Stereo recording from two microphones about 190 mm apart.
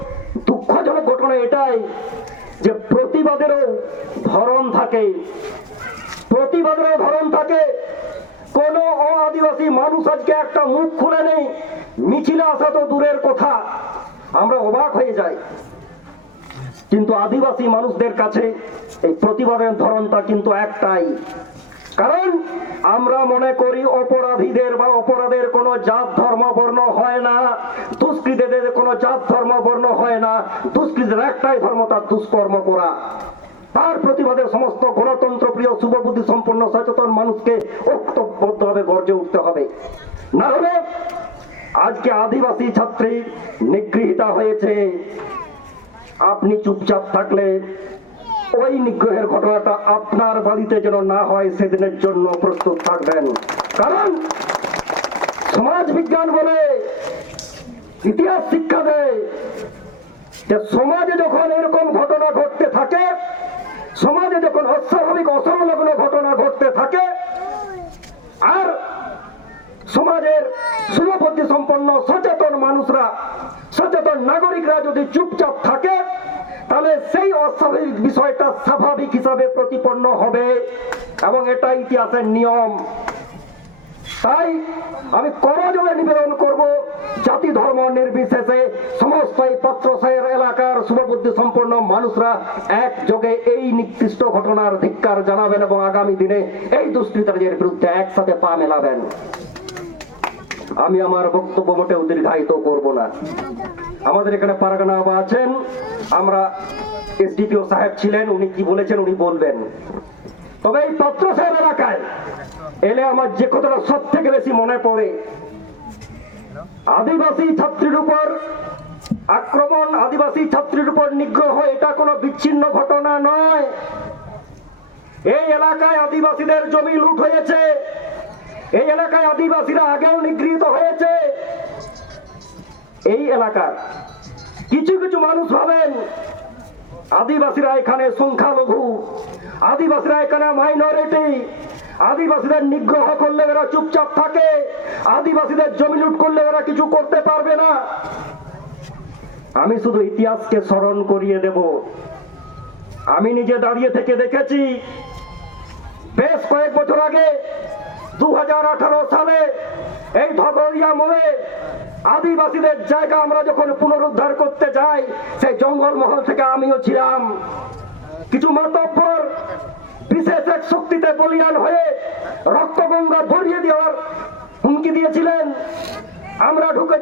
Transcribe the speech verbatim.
দুঃখজনক ঘটনা এটাই যে প্রতিবাদেরও ধরন থাকে, প্রতিবাদেরও ধরন থাকে। কোন আদিবাসী মানুষ আজকে একটা মুখ খুলে নেই, মিছিলে আসা তো দূরের কথা, আমরা অবাক হয়ে যাই। কিন্তু আদিবাসী মানুষদের কাছে এই প্রতিবাদের ধরনটা কিন্তু একটাই, কারণ আমরা মনে করি অপরাধীদের বা অপরাধের কোনো জাত ধর্ম বর্ণ হয় না, দুষ্কৃতীদের কোনো জাত ধর্ম বর্ণ হয় না, দুষ্কৃতীদের একটাই ধর্ম, তার দুষ্কর্ম করা। তার প্রতিবাদে সমস্ত গণতন্ত্র প্রিয় শুভবুদ্ধি সম্পন্ন সচেতন মানুষকে ঐক্যবদ্ধভাবে গর্জে উঠতে হবে। না হলে আজকে আদিবাসী ছাত্রী নিগৃহীতা হয়েছে, আপনি চুপচাপ থাকলে ওই নিগ্রহের ঘটনাটা আপনার বাড়িতে যেন না হয় সেদিনের জন্য প্রস্তুত থাকবেন। কারণ সমাজ বিজ্ঞান বলে, ইতিহাস শিক্ষা দেয় যে সমাজে যখন এরকম ঘটনা ঘটতে থাকে, সমাজে যখন অস্বাভাবিক অসংলগ্ন ঘটনা ঘটতে থাকে, আর সমাজের শুভবুদ্ধি সম্পন্ন সচেতন মানুষরা, সচেতন নাগরিকরা যদি চুপচাপ থাকে, তাহলে সেই অস্বাভাবিক বিষয়টা স্বাভাবিক হিসাবে প্রতিপন্ন হবে, এবং এটা ইতিহাসের নিয়ম। তাই আমি করজোড়ে নিবেদন করব, জাতি ধর্ম নির্বিশেষে সমস্ত এই পাত্রসাহের এলাকার শুভবুদ্ধি সম্পন্ন মানুষরা একযোগে এই নিকৃষ্ট ঘটনার ধিক্কার জানাবেন এবং আগামী দিনে এই দুষ্কৃতীদের বিরুদ্ধে একসাথে পা মেলাবেন। আমি আমার বক্তব্য মোটেও দীর্ঘায়িত করব না। আমাদের এখানে পারগানা বাবা আছেন, আমরা এসডিপিও সাহেব ছিলেন, উনি কি বলেছেন উনি বলবেন। তবে এই পাত্রসাহেব এলাকায় এলে আমার যে কথাটা সব থেকে বেশি মনে পড়ে, আদিবাসী ছাত্রীর উপর আক্রমণ, আদিবাসী ছাত্রীর উপর নিগ্রহ, এটা কোনো বিচ্ছিন্ন ঘটনা নয়। এই এলাকায় আদিবাসীদের জমি লুট হয়েছে, এই এলাকায় আদিবাসীরা আগেও নিগৃহীত হয়েছে। এই এলাকার কিছু কিছু মানুষ ভাবেন আদিবাসীরা এখানে সংখ্যালঘু, আদিবাসীরা এখানে মাইনরিটি, আদিবাসীদের নিগ্রহ করলে এরা চুপচাপ থাকে, আদিবাসীদের জমি লুট করলে এরা কিছু করতে পারবে না। আমি শুধু ইতিহাসকে স্মরণ করিয়ে দেব। আমি নিজে দাঁড়িয়ে থেকে দেখেছি, বেশ কয়েক বছর আগে দু হাজার আঠারো সালে এই ধগরিয়া মোড়ে আদিবাসীদের জায়গা আমরা যখন পুনরুদ্ধার করতে যাই, সেই জঙ্গলমহল থেকে আমিও ছিলাম। কিছু মাতব্বর বিশেষ এক শক্তিতে বলিয়ান হয়ে রক্তগঙ্গা ভরিয়ে দেওয়ার হুমকি দিয়েছিলেন। আমরা ঢুকে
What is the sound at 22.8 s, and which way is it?
A man's voice, 60° left (ahead or behind).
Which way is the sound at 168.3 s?
60° left (ahead or behind).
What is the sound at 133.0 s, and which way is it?
A man's voice, 60° left (ahead or behind).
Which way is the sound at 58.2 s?
60° left (ahead or behind).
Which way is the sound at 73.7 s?
60° left (ahead or behind).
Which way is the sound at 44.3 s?
60° left (ahead or behind).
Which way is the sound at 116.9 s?
60° left (ahead or behind).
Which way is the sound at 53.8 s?
65° left (ahead or behind).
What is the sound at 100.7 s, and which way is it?
A man's voice, 60° left (ahead or behind).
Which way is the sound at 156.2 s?
60° left (ahead or behind).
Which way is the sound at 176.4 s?
60° left (ahead or behind).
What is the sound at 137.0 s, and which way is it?
A man's voice, 60° left (ahead or behind).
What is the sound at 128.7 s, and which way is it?
A man's voice, 60° left (ahead or behind).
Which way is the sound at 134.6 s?
60° left (ahead or behind).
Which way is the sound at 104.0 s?
60° left (ahead or behind).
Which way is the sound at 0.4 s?
60° left (ahead or behind).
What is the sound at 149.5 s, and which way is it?
A man's voice, 60° left (ahead or behind).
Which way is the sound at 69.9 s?
60° left (ahead or behind).